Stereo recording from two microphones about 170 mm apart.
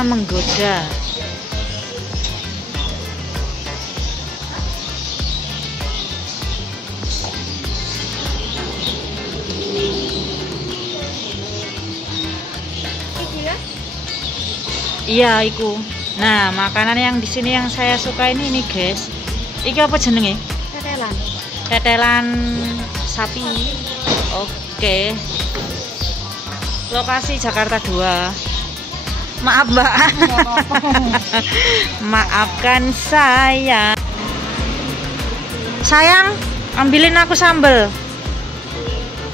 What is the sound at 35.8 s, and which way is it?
Speech, 15° right (ahead or behind).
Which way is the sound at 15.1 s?
5° left (ahead or behind).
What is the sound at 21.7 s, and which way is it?
Speech, 5° left (ahead or behind).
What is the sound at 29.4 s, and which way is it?
Speech, 20° right (ahead or behind).